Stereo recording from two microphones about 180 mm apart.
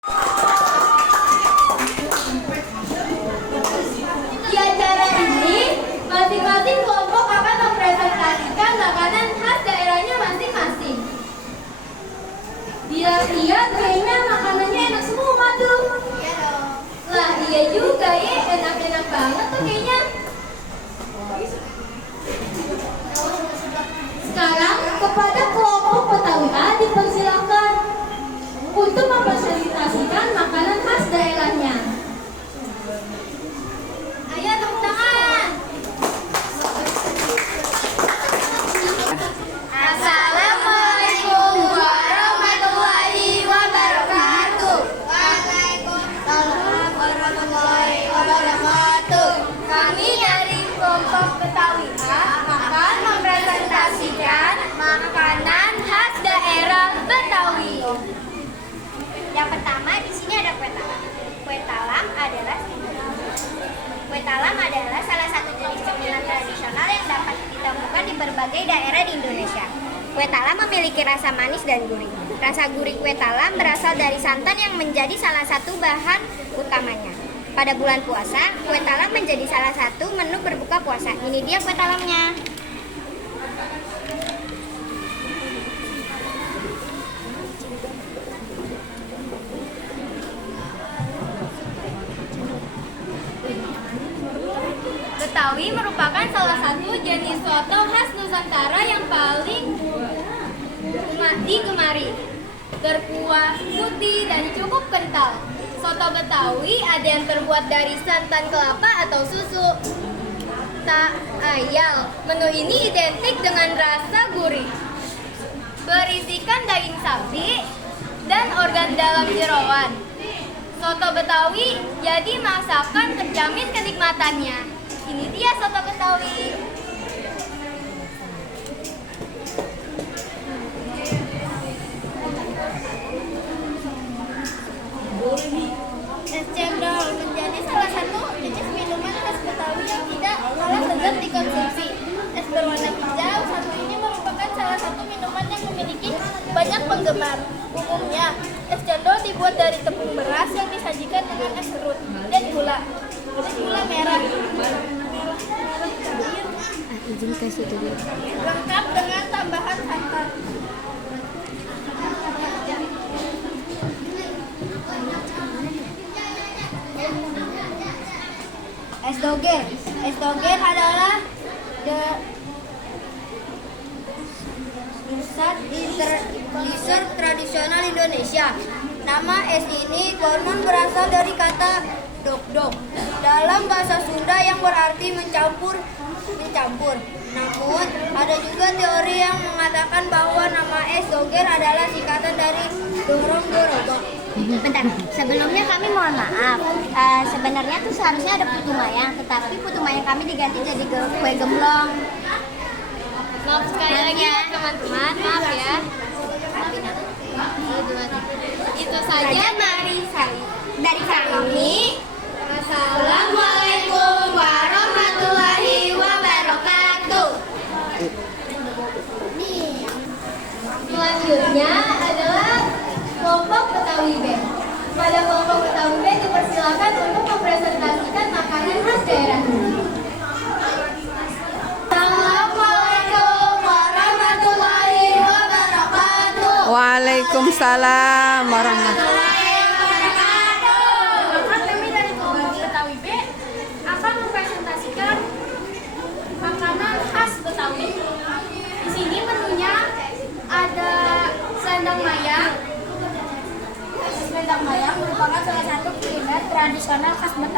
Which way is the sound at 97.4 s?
30° right (ahead or behind).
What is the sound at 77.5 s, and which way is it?
A woman's voice, 50° left (ahead or behind).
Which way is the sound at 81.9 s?
35° left (ahead or behind).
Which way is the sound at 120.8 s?
Centre (ahead or behind).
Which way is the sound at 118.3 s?
5° left (ahead or behind).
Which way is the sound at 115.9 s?
Centre (ahead or behind).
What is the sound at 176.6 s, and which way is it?
A woman's voice, 70° left (ahead or behind).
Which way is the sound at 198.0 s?
20° left (ahead or behind).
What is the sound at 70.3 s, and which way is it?
A woman's voice, 55° left (ahead or behind).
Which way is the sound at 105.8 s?
25° right (ahead or behind).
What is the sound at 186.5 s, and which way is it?
A woman's voice, 70° left (ahead or behind).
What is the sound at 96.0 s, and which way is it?
A child's voice, centre (ahead or behind).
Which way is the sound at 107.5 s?
40° right (ahead or behind).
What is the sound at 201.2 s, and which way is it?
A child's voice, 25° left (ahead or behind).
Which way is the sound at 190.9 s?
65° left (ahead or behind).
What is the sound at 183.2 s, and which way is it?
A woman's voice, 65° left (ahead or behind).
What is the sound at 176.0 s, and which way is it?
A woman's voice, 50° left (ahead or behind).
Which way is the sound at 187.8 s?
70° left (ahead or behind).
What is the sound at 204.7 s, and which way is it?
A woman's voice, 5° left (ahead or behind).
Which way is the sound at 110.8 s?
50° right (ahead or behind).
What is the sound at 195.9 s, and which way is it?
Speech, 10° left (ahead or behind).